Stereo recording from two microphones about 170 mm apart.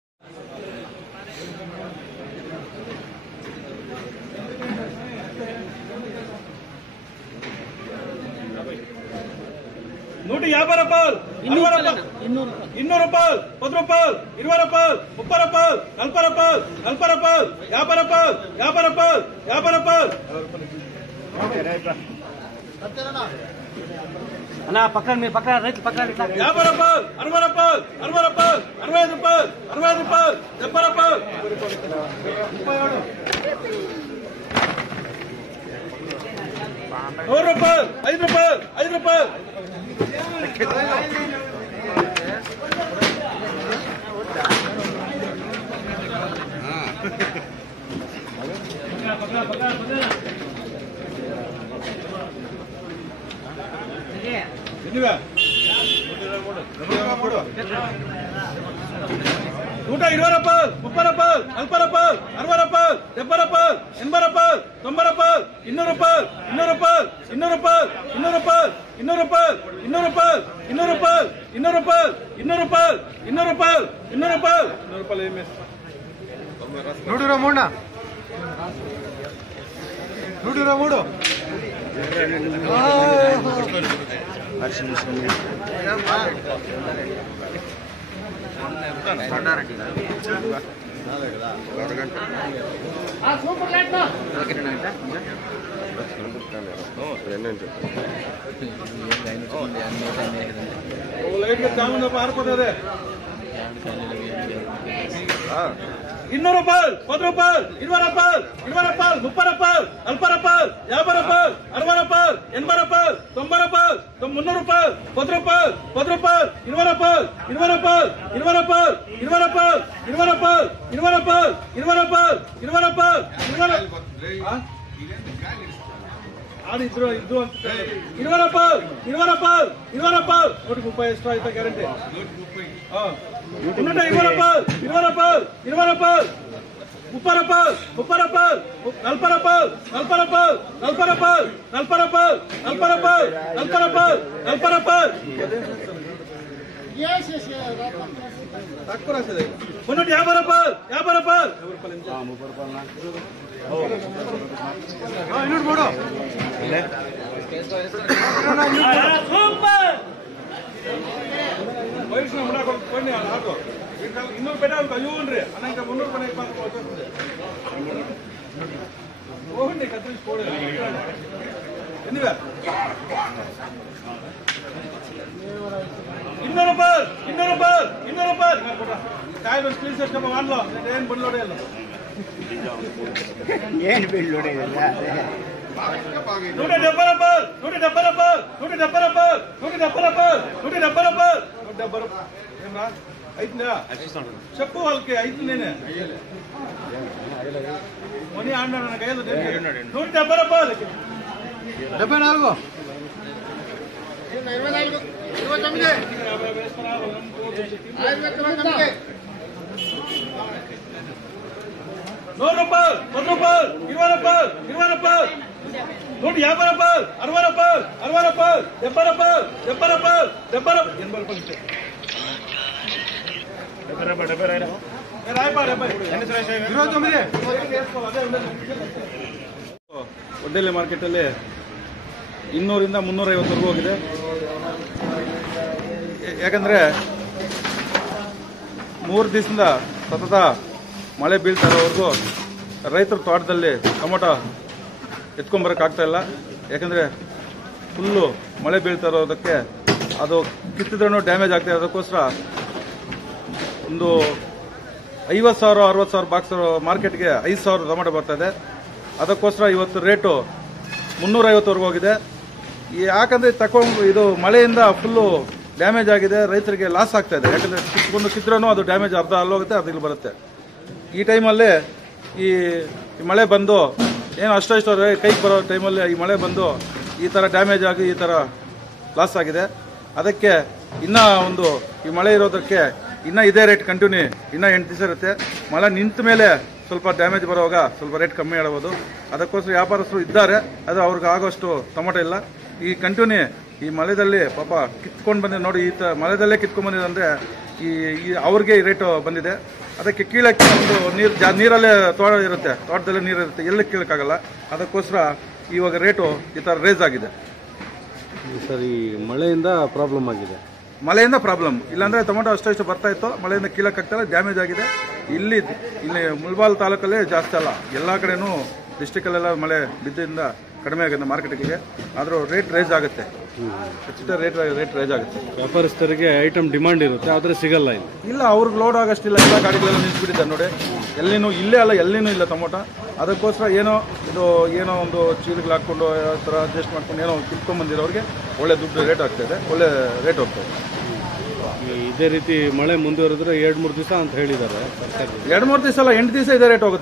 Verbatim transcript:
నూట యాభై రూపాయలు, ఇన్నూరు రూపాయలు, పది రూపాయలు, ఇరవై రూపాయలు, ముప్పై రూపాయలు, నలభై రూపాయలు, నలభై రూపాయలు, యాభై రూపాయలు, యాభై రూపాయలు, యాభై రూపాయలు. అన్నా పక్కన మీరు పక్కన రైతు పక్కన యాభై రూపాయలు, అరవై రూపాయలు, అరవై రూపాయలు, అరవై ఐదు రూపాయలు, అరవై ఐదు రూపాయలు, డెబ్బై రూపాయలు, నూరు రూపాయలు, ఐదు రూపాయలు, ఐదు రూపాయలు, నూట ఇరవై రూపాయలు, ముప్పై రూపాయలు, నలభై రూపాయలు, అరవై రూపాయలు, డెబ్బై రూపాయలు, ఎనభై రూపాయలు, తొంభై రూపాయలు, ఇన్నూరు రూపాయలు, ఇన్నూరు రూపాయలు, ఇన్నూరు రూపాయలు, ఇన్నూరు రూపాయలు, ఇన్నూరు రూపాయలు, ఇన్నూరు రూపాయలు, ఇన్నూరు రూపాయలు, ఇన్నూరు రూపాయలు, ఇన్నూరు రూపాయలు, ఇన్నూరు రూపాయలు, ఇన్నూరు రూపాయలు, ఇన్నూరు రూపాయలు ఏమి నూట ఇరవై మూడు నూట ఇరవై మూడు ఇన్నూరు రూపాయలు, పది రూపాయలు, ఇరవై రూపాయలు, ఇరవై రూపాయలు, ముప్పై రూపాయలు, నలభై రూపాయలు, యాభై రూపాయలు, అరవై రూపాయలు, ఎనభై రూపాయలు, తొంభై రూపాయలు, మున్నూరు రూపాయలు, పది రూపాయలు, పది రూపాయలు, ఇరవై రూపాయలు, ఇరవై రూపాయలు, ఇరవై రూపాయలు, ఇరవై రూపాయలు, ఇరవై రూపాయలు, ఇరవై రూపాయలు, ఇరవై రూపాయలు, ఇరవై రూపాయలు, ఇరవై ఇద్దరు ఇద్దరు ఇరవై రూపాయలు, ఇరవై రూపాయలు, ఇరవై రూపాయలు, నూటి ముప్పై ఎక్స్ట్రా అయితే గ్యారెంటీ నూట ఇరవై రూపాయలు, ఇరవై రూపాయలు, ఇరవై రూపాయలు, ముప్పై రూపాయలు, ముప్పై రూపాయలు, నలభై రూపాయలు, నలభై రూపాయలు, నలభై రూపాయలు, నలభై రూపాయలు, నలభై రూపాయలు, నలభై రూపాయలు, నలభై రూపాయలు, తక్కువ రాసేది మున్నూట యాభై రూపాయలు, యాభై రూపాయలు, ఇన్నూరు మూడు ಇನ್ನೂರು ಬೇಡ ಅಯ್ಯೋನ್ರಿ ಅನ್ನಂಕ ಮುನ್ನೂರು ರೂಪಾಯಿ ಹೋಗಿ ಕತ್ತರಿಸಿ ಕೊಡಿ ಇನ್ನೂರು ರೂಪಾಯಿ ಇನ್ನೂರು ರೂಪಾಯಿ ಇನ್ನೂರು ರೂಪಾಯಿ ಕಾಯಿ ಬಂದು ಕ್ಲೀನ್ ಸಿಸ್ಟಮ್ ಮಾಡ್ಲೋ ಏನು ಬಿಲ್ ಲೋಡೆ ಇಲ್ಲ ಏನು ಬಿಲ್ ಲೋಡೆ ಇಲ್ಲ ನೂರ ಡెబ్బై ರೂಪಾಯಿ ನೂರ డెబ్బై ರೂಪಾಯಿ ನೂರ డెబ్బై ರೂಪಾಯಿ ನೂರ డెబ్బై ರೂಪಾಯಿ నూట డెబ్బై ರೂಪಾಯಿ నూట డెబ్బై ರೂಪಾಯಿ ఏమా ఐదునా చెప్పు వాళ్ళకి ఐదు నేనే మనీ ఆడినా నాకు ఐదు నూట డెబ్బై రూపాయలు డెబ్బై నాలుగు ఇరవై నాలుగు ఇరవై తొమ్మిది నూరు రూపాయలు పది రూపాయలు ఇరవై రూపాయలు ఇరవై రూపాయలు నూట యాభై రూపాయలు అరవై రూపాయలు అరవై రూపాయలు డెబ్బై రూపాయలు డెబ్బై రూపాయలు డెబ్బై రూపాయలు ఎనభై రూపాయలు డెబ్బై రూపాయలు డెబ్బై రాయపా డెబ్బై ఇరవై తొమ్మిది ಒಡ್ಡೆಲೆ ಮಾರ್ಕೆಟಲ್ಲಿ ಇನ್ನೂರಿಂದ ಮುನ್ನೂರ ಐವತ್ತವರೆಗೂ ಹೋಗಿದೆ. ಯಾಕಂದರೆ ಮೂರು ದಿವಸದಿಂದ ಸತತ ಮಳೆ ಬೀಳ್ತಾ ಇರೋವರೆಗೂ ರೈತರ ತೋಟದಲ್ಲಿ ಟೊಮೊಟೊ ಎತ್ಕೊಂಬರೋಕ್ಕಾಗ್ತಾ ಇಲ್ಲ. ಯಾಕಂದರೆ ಫುಲ್ಲು ಮಳೆ ಬೀಳ್ತಾ ಇರೋದಕ್ಕೆ ಅದು ಕಿತ್ತಿದ್ರೂ ಡ್ಯಾಮೇಜ್ ಆಗ್ತಾ ಇರೋದಕ್ಕೋಸ್ಕರ ಒಂದು ಐವತ್ತು ಸಾವಿರ ಅರವತ್ತು ಸಾವಿರ ಬಾಕ್ಸ್ ಮಾರ್ಕೆಟ್ಗೆ ಐದು ಸಾವಿರ ಟೊಮೊಟೊ ಬರ್ತಾ ಇದೆ. ಅದಕ್ಕೋಸ್ಕರ ಇವತ್ತು ರೇಟು ಮುನ್ನೂರೈವತ್ತವರೆಗೂ ಹೋಗಿದೆ. ಯಾಕಂದರೆ ತಗೊಂಡು ಇದು ಮಳೆಯಿಂದ ಫುಲ್ಲು ಡ್ಯಾಮೇಜ್ ಆಗಿದೆ, ರೈತರಿಗೆ ಲಾಸ್ ಆಗ್ತಾ ಇದೆ. ಯಾಕಂದರೆ ಕಿತ್ಕೊಂಡು ಕಿತ್ರೂ ಅದು ಡ್ಯಾಮೇಜ್ ಅರ್ಧ ಅಲ್ಲೋಗುತ್ತೆ, ಅದು ಇಲ್ಲಿ ಬರುತ್ತೆ. ಈ ಟೈಮಲ್ಲಿ ಈ ಮಳೆ ಬಂದು ಏನು ಅಷ್ಟೋ ಇಷ್ಟೋ ಕೈಗೆ ಬರೋ ಟೈಮಲ್ಲಿ ಈ ಮಳೆ ಬಂದು ಈ ಥರ ಡ್ಯಾಮೇಜ್ ಆಗಿ ಈ ಥರ ಲಾಸ್ ಆಗಿದೆ. ಅದಕ್ಕೆ ಇನ್ನೂ ಒಂದು ಈ ಮಳೆ ಇರೋದಕ್ಕೆ ಇನ್ನೂ ಇದೇ ರೇಟ್ ಕಂಟಿನ್ಯೂ ಇನ್ನೂ ಎಂಟು ದಿವಸ ಇರುತ್ತೆ. ಮಳೆ ನಿಂತ ಮೇಲೆ ಸ್ವಲ್ಪ ಡ್ಯಾಮೇಜ್ ಬರುವಾಗ ಸ್ವಲ್ಪ ರೇಟ್ ಕಮ್ಮಿ ಆಡಬಹುದು. ಅದಕ್ಕೋಸ್ಕರ ವ್ಯಾಪಾರಸ್ಥರು ಇದ್ದಾರೆ, ಅದು ಅವ್ರಿಗೆ ಆಗೋಷ್ಟು ಟೊಮೊಟೊ ಇಲ್ಲ. ಈ ಕಂಟಿನ್ಯೂ ಈ ಮಳೆದಲ್ಲಿ ಪಾಪ ಕಿತ್ಕೊಂಡು ಬಂದಿದೆ ನೋಡಿ, ಈ ತ ಮಳೆದಲ್ಲೇ ಕಿತ್ಕೊಂಡು ಬಂದಿದೆ ಅಂದರೆ ಈ ಅವ್ರಿಗೆ ಈ ರೇಟು ಬಂದಿದೆ. ಅದಕ್ಕೆ ಕೀಳಕ್ಕೆ ಒಂದು ನೀರು ಜಾ ನೀರಲ್ಲೇ ತೋಟ ಇರುತ್ತೆ, ತೋಟದಲ್ಲೇ ನೀರು ಇರುತ್ತೆ, ಎಲ್ಲಿ ಕೀಳಕ್ಕಾಗಲ್ಲ. ಅದಕ್ಕೋಸ್ಕರ ಇವಾಗ ರೇಟು ಈ ಥರ ರೇಸ್ ಆಗಿದೆ ಸರ್. ಈ ಮಳೆಯಿಂದ ಪ್ರಾಬ್ಲಮ್ ಆಗಿದೆ, ಮಳೆಯಿಂದ ಪ್ರಾಬ್ಲಮ್. ಇಲ್ಲಾಂದರೆ ಟೊಮೊಟೊ ಅಷ್ಟು ಇಷ್ಟು ಬರ್ತಾ ಇತ್ತು, ಮಳೆಯಿಂದ ಕೀಳಕ್ಕಾಗ್ತಾಯಿಲ್ಲ, ಡ್ಯಾಮೇಜ್ ಆಗಿದೆ. ಇಲ್ಲಿ ಇಲ್ಲಿ ಮುಳಬಾಲ್ ತಾಲೂಕಲ್ಲೇ ಜಾಸ್ತಿ ಅಲ್ಲ, ಎಲ್ಲ ಕಡೆನೂ ಡಿಸ್ಟಿಕಲ್ಲೆಲ್ಲ ಮಳೆ ಬಿದ್ದರಿಂದ ಕಡಿಮೆ ಆಗುತ್ತೆ ಮಾರ್ಕೆಟಿಗೆ. ಆದರೂ ರೇಟ್ ರೇಜ್ ಆಗುತ್ತೆ, ಖಚಿತ ರೇಟ್ ರೇಟ್ ರೇಜ್ ಆಗುತ್ತೆ. ವ್ಯಾಪಾರಸ್ಥರಿಗೆ ಐಟಮ್ ಡಿಮಾಂಡ್ ಇರುತ್ತೆ, ಆದರೆ ಸಿಗಲ್ಲ ಇಲ್ಲಿ. ಇಲ್ಲ, ಅವ್ರಿಗೆ ಲೋಡ್ ಆಗೋಷ್ಟಿಲ್ಲ, ಎಲ್ಲ ಗಾಡಿಗಳೆಲ್ಲ ನಿಲ್ಲಿಸ್ಬಿಟ್ಟಿದ್ದಾರೆ ನೋಡಿ. ಎಲ್ಲಿನೂ ಇಲ್ಲೇ ಅಲ್ಲ, ಎಲ್ಲಿನೂ ಇಲ್ಲ ಟೊಮೊಟೊ. ಅದಕ್ಕೋಸ್ಕರ ಏನೋ ಇದು ಏನೋ ಒಂದು ಚೀಲಗಳು ಹಾಕ್ಕೊಂಡು ಯಾವ ಥರ ಅಡ್ಜಸ್ಟ್ ಮಾಡ್ಕೊಂಡು ಏನೋ ಕಿತ್ಕೊಂಡ್ಬಂದಿರೋರಿಗೆ ಒಳ್ಳೆ ದುಡ್ಡು ರೇಟ್ ಆಗ್ತಾಯಿದೆ, ಒಳ್ಳೆ ರೇಟ್ ಹೋಗ್ತಾಯಿದೆ. ಇದೇ ರೀತಿ ಮಳೆ ಮುಂದುವರೆದ್ರೆ ಎರಡು ಮೂರು ದಿವಸ ಅಂತ ಹೇಳಿದ್ದಾರೆ. ಎರಡು ಮೂರು ದಿವಸ ಅಲ್ಲ, ಎಂಟು ದಿವಸ ಇದೇ ರೇಟ್ ಹೋಗುತ್ತೆ.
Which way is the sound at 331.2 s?
5° left (ahead or behind).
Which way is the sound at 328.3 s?
15° left (ahead or behind).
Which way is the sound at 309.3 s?
30° right (ahead or behind).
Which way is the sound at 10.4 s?
45° left (ahead or behind).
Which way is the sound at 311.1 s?
10° left (ahead or behind).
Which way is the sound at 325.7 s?
55° right (ahead or behind).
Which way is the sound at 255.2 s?
10° left (ahead or behind).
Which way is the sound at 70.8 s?
5° left (ahead or behind).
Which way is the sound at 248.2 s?
Centre (ahead or behind).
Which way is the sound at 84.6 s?
35° left (ahead or behind).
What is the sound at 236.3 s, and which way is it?
A man's voice, centre (ahead or behind).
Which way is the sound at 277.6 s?
5° left (ahead or behind).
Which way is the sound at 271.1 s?
5° left (ahead or behind).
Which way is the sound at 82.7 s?
70° left (ahead or behind).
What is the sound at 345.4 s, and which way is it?
A man's voice, 10° left (ahead or behind).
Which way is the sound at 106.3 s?
20° left (ahead or behind).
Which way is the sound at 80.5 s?
20° right (ahead or behind).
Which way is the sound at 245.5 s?
5° left (ahead or behind).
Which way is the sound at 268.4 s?
5° left (ahead or behind).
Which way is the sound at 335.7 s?
Centre (ahead or behind).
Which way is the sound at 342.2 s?
55° right (ahead or behind).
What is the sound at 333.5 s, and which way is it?
A man's voice, 10° left (ahead or behind).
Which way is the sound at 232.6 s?
30° left (ahead or behind).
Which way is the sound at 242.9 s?
10° left (ahead or behind).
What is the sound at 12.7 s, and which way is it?
A man's voice, 45° left (ahead or behind).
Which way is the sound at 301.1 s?
5° left (ahead or behind).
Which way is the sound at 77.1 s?
10° left (ahead or behind).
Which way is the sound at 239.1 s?
5° left (ahead or behind).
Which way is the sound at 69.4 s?
Centre (ahead or behind).